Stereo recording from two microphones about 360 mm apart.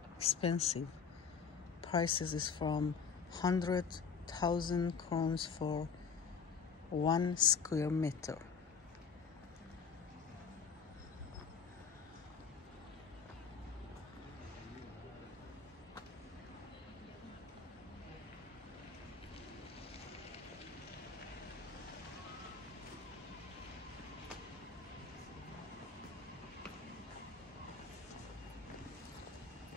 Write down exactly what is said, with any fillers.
expensive. Prices is from one hundred thousand crowns for one square meter.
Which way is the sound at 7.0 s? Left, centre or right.
Centre.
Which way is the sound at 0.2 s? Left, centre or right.
Centre.